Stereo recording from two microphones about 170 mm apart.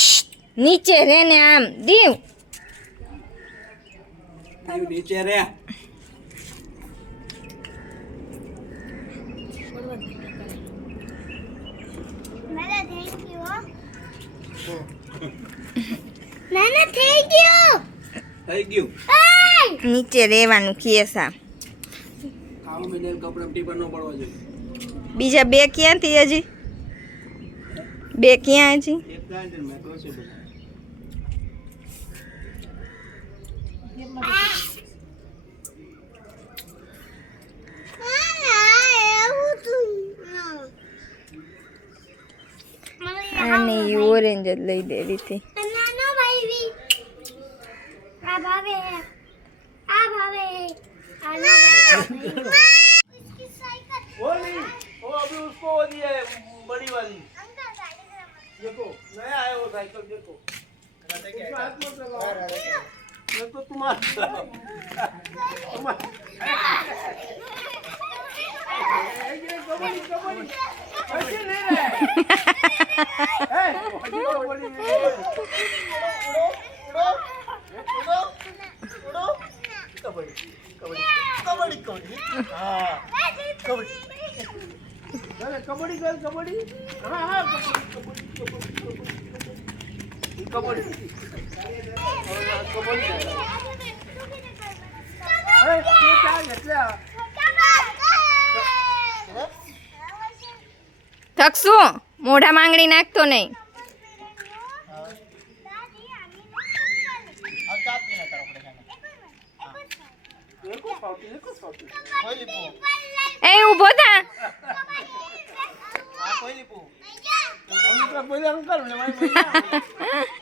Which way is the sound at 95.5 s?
35° right (ahead or behind).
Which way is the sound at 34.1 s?
15° right (ahead or behind).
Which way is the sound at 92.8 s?
10° right (ahead or behind).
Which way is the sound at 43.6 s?
10° left (ahead or behind).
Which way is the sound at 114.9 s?
Centre (ahead or behind).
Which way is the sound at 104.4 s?
10° left (ahead or behind).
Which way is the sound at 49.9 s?
20° right (ahead or behind).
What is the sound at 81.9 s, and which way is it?
Speech, centre (ahead or behind).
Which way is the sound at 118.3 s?
30° left (ahead or behind).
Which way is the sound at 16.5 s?
55° left (ahead or behind).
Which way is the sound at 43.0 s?
5° right (ahead or behind).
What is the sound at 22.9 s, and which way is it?
A man's voice, 25° right (ahead or behind).